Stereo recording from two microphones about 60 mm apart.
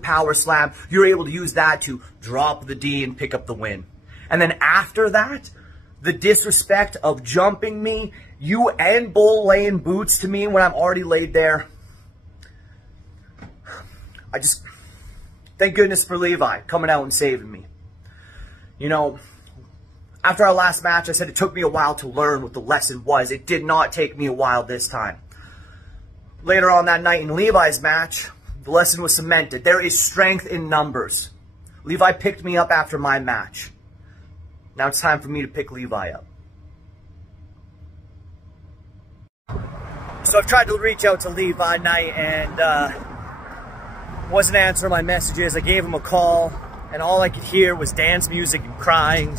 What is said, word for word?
power slam, you're able to use that to drop the D and pick up the win. And then after that, the disrespect of jumping me, you and Bull laying boots to me when I'm already laid there. I just, thank goodness for Levi coming out and saving me. You know, after our last match, I said it took me a while to learn what the lesson was. It did not take me a while this time. Later on that night in Levi's match, the lesson was cemented. There is strength in numbers. Levi picked me up after my match. Now it's time for me to pick Levi up. So I've tried to reach out to Levi Knight and uh, wasn't answering my messages. I gave him a call and all I could hear was dance music and crying.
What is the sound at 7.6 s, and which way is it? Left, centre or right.
Speech, left.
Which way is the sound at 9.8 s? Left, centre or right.
Left.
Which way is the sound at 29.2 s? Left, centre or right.
Left.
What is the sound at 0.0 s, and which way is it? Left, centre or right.
Speech, left.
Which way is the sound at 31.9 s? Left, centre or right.
Left.